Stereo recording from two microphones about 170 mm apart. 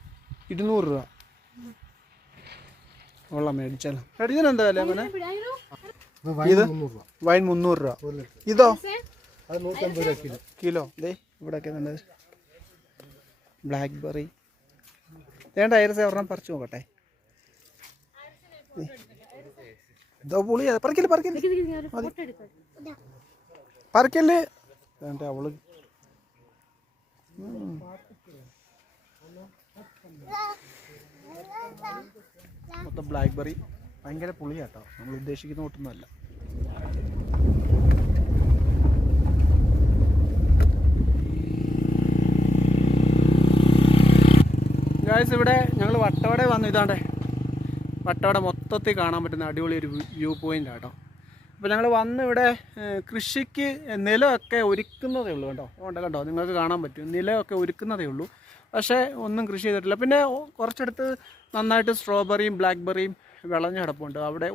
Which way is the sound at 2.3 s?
70° right (ahead or behind).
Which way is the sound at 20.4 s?
Centre (ahead or behind).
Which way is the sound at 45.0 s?
5° left (ahead or behind).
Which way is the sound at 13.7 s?
Centre (ahead or behind).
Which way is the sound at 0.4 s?
15° right (ahead or behind).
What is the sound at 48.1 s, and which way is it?
Speech, 5° left (ahead or behind).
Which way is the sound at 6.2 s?
10° right (ahead or behind).